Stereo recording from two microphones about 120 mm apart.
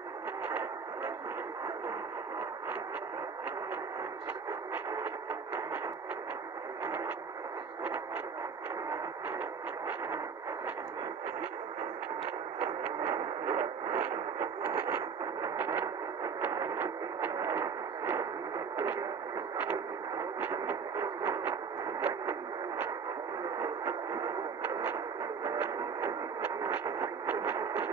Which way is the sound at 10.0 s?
20° right (ahead or behind).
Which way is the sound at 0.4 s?
15° right (ahead or behind).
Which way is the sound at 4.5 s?
20° right (ahead or behind).